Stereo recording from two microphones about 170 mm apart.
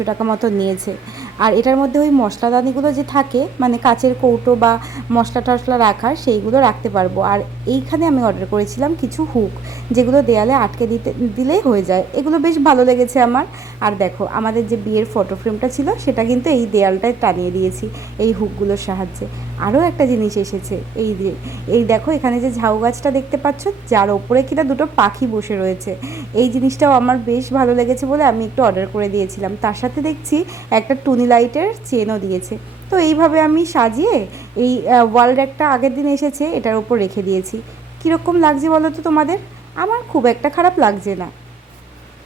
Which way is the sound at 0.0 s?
20° right (ahead or behind).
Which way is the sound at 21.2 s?
15° right (ahead or behind).